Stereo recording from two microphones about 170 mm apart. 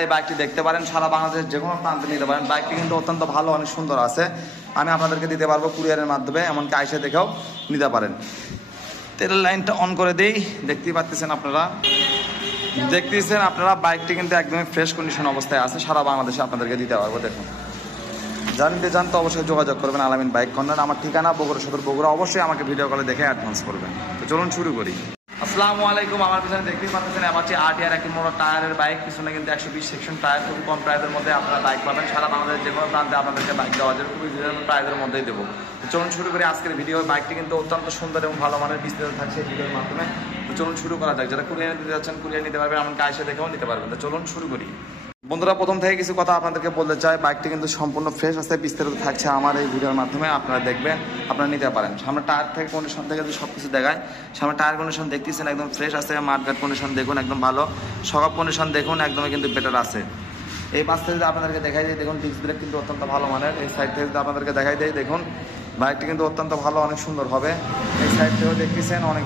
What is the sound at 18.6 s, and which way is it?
Speech, 20° right (ahead or behind).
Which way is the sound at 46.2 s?
5° right (ahead or behind).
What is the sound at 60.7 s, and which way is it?
A man's voice, 20° left (ahead or behind).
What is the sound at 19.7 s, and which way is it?
A man's voice, 15° right (ahead or behind).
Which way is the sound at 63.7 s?
5° left (ahead or behind).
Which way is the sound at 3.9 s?
Centre (ahead or behind).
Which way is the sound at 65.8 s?
5° right (ahead or behind).